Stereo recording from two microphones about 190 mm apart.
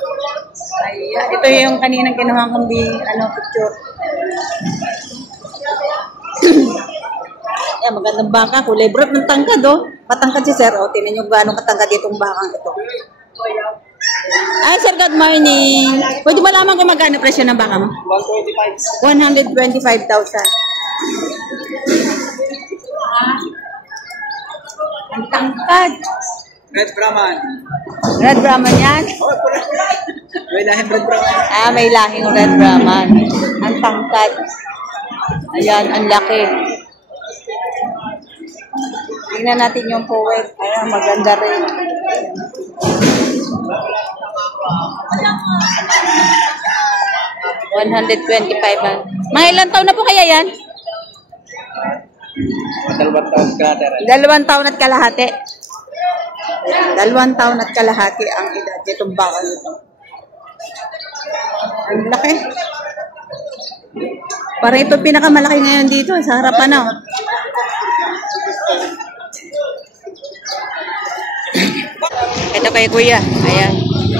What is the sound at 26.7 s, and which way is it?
A man's voice, 65° right (ahead or behind).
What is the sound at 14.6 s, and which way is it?
A woman's voice, 25° right (ahead or behind).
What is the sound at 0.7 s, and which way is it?
A woman's voice, 5° right (ahead or behind).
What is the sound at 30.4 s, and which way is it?
Speech, 55° right (ahead or behind).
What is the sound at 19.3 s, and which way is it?
Speech, 20° right (ahead or behind).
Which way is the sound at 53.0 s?
50° right (ahead or behind).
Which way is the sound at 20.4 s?
Centre (ahead or behind).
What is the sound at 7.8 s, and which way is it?
A woman's voice, 25° right (ahead or behind).